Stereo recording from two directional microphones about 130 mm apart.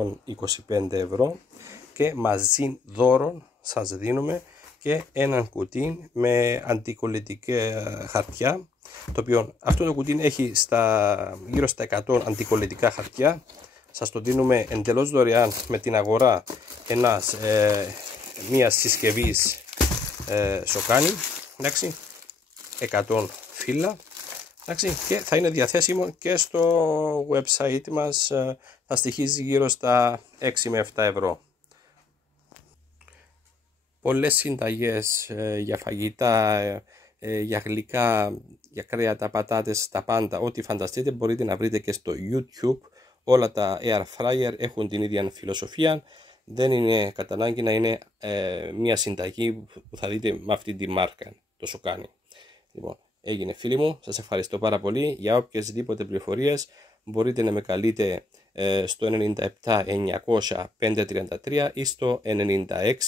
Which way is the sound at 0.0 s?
30° right (ahead or behind).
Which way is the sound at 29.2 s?
35° right (ahead or behind).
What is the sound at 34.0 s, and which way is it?
Speech, 15° right (ahead or behind).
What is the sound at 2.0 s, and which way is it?
Speech, 15° right (ahead or behind).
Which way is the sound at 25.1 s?
15° right (ahead or behind).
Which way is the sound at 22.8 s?
10° right (ahead or behind).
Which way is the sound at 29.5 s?
15° right (ahead or behind).